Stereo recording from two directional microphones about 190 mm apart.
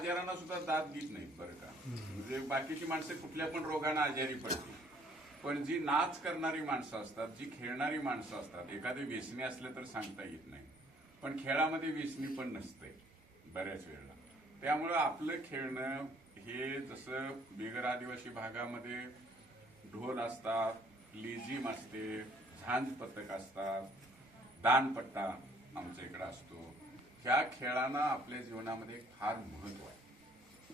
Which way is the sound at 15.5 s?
10° right (ahead or behind).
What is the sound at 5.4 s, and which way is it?
A man's voice, 5° right (ahead or behind).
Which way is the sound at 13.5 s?
10° right (ahead or behind).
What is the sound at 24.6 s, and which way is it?
A man's voice, 10° right (ahead or behind).